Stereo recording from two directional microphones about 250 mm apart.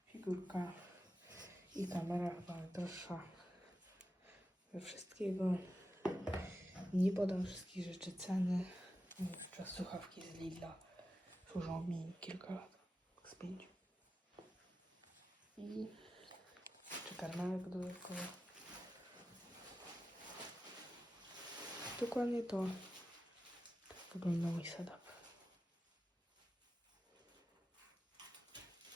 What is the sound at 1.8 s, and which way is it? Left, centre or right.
Speech, centre.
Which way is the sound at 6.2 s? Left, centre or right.
Centre.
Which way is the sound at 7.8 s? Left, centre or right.
Centre.